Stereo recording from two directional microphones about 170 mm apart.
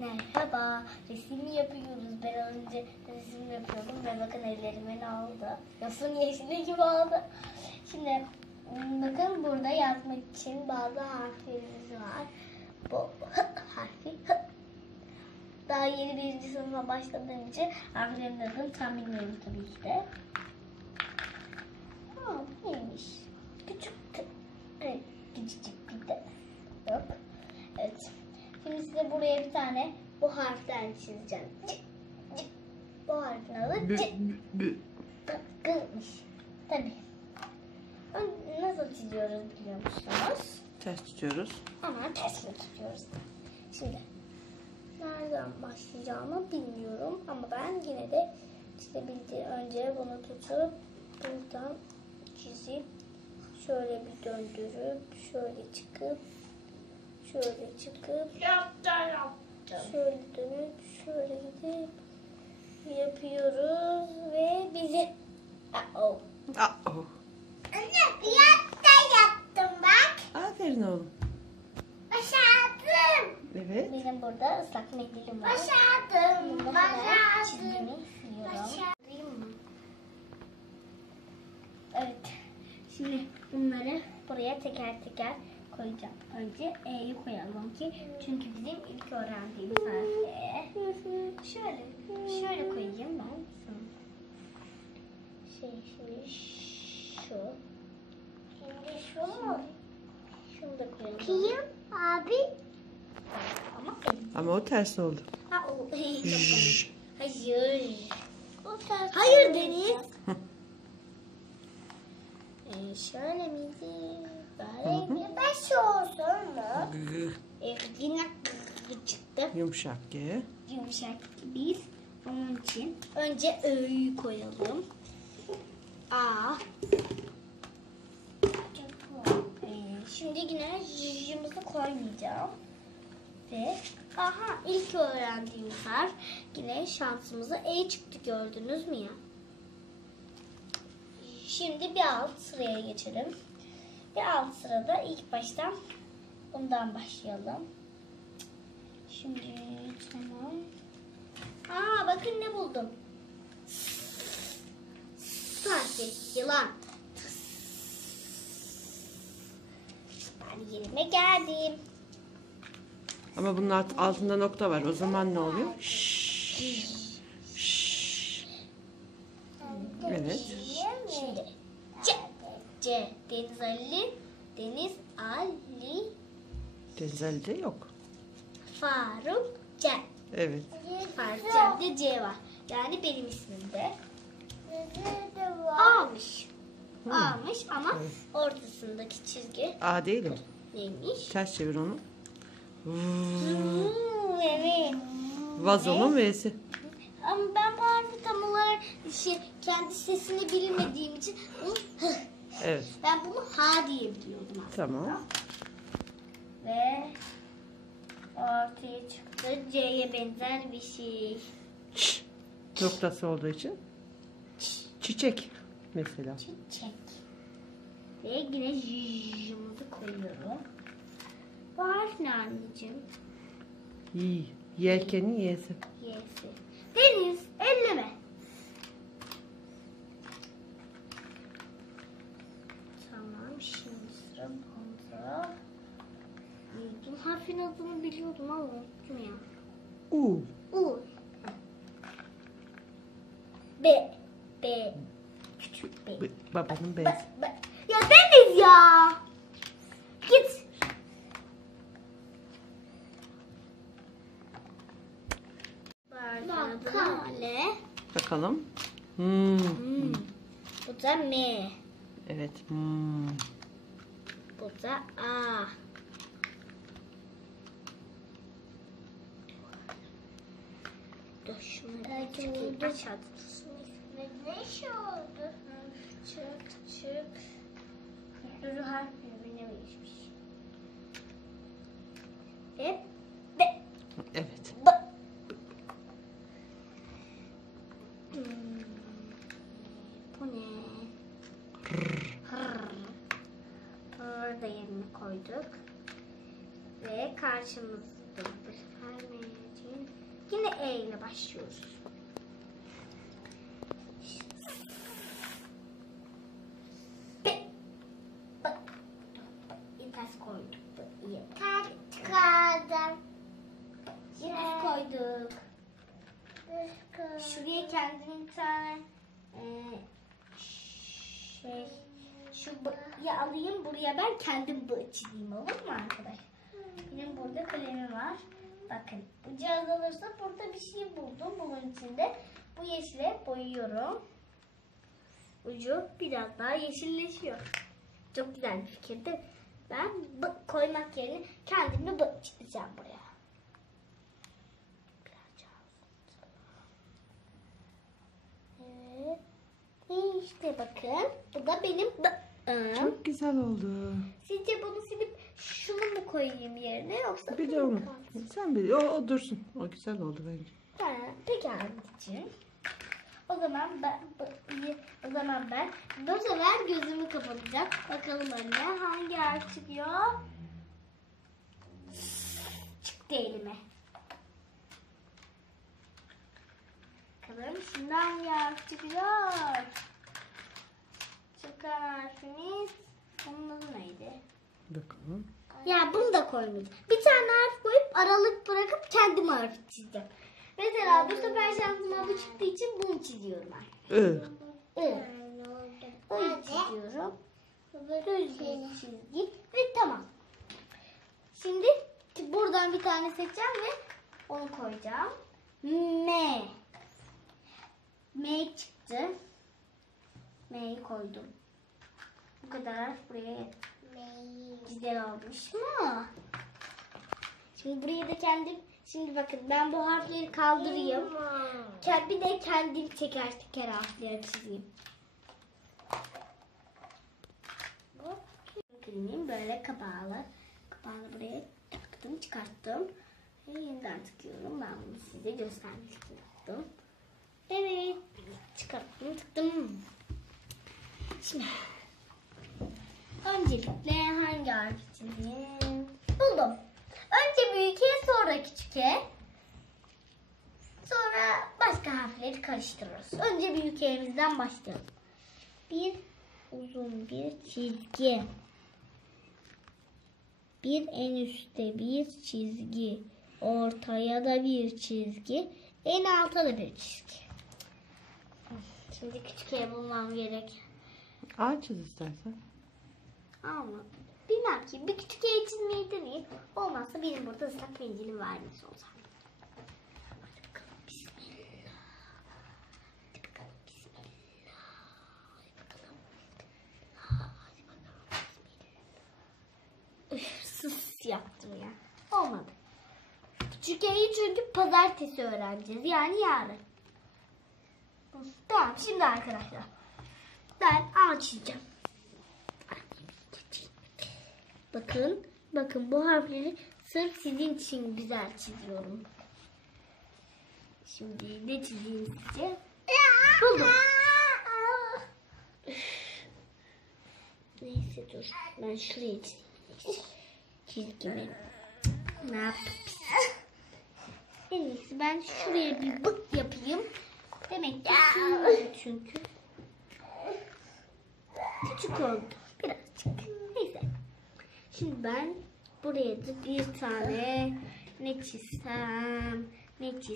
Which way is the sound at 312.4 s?
20° right (ahead or behind).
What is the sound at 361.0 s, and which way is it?
A child's voice, 20° left (ahead or behind).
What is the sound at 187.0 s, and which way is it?
A woman's voice, 15° left (ahead or behind).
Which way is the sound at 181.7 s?
25° left (ahead or behind).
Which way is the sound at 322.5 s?
15° left (ahead or behind).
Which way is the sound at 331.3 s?
15° left (ahead or behind).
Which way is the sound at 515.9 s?
Centre (ahead or behind).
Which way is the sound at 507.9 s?
20° left (ahead or behind).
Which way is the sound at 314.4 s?
20° left (ahead or behind).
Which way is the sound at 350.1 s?
20° left (ahead or behind).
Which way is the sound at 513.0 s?
45° left (ahead or behind).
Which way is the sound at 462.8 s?
Centre (ahead or behind).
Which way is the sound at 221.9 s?
25° left (ahead or behind).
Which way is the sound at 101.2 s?
Centre (ahead or behind).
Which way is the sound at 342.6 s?
Centre (ahead or behind).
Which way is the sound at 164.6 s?
5° right (ahead or behind).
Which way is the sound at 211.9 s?
Centre (ahead or behind).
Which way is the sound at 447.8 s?
15° left (ahead or behind).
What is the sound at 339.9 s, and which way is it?
A child's voice, 20° left (ahead or behind).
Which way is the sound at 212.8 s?
Centre (ahead or behind).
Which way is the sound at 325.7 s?
5° left (ahead or behind).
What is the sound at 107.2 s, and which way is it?
A woman's voice, 35° left (ahead or behind).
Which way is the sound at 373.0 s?
10° left (ahead or behind).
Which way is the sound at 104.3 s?
15° right (ahead or behind).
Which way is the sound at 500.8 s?
5° left (ahead or behind).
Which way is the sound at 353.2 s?
Centre (ahead or behind).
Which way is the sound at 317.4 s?
15° left (ahead or behind).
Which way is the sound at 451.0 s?
15° left (ahead or behind).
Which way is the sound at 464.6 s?
Centre (ahead or behind).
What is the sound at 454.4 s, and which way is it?
A woman's voice, 10° left (ahead or behind).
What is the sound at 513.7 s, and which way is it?
Crying, 35° left (ahead or behind).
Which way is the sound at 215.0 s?
5° right (ahead or behind).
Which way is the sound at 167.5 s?
Centre (ahead or behind).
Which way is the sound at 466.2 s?
25° left (ahead or behind).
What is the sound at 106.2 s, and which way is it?
Speech, 15° right (ahead or behind).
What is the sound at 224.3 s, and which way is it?
Speech, 5° right (ahead or behind).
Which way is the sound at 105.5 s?
30° left (ahead or behind).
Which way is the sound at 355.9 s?
15° left (ahead or behind).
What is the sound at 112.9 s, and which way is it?
A child's voice, 25° left (ahead or behind).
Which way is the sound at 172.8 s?
25° left (ahead or behind).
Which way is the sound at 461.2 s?
35° right (ahead or behind).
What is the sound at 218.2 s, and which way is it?
A woman's voice, 20° left (ahead or behind).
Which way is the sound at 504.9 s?
10° left (ahead or behind).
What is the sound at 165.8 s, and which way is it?
Speech, 5° right (ahead or behind).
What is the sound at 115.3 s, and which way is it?
A woman's voice, 20° right (ahead or behind).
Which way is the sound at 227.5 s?
15° left (ahead or behind).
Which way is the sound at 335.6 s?
15° left (ahead or behind).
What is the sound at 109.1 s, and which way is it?
A child's voice, 20° left (ahead or behind).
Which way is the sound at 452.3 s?
20° left (ahead or behind).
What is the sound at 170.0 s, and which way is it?
A woman's voice, centre (ahead or behind).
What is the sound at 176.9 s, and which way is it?
Speech, centre (ahead or behind).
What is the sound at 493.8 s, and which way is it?
A woman's voice, 25° left (ahead or behind).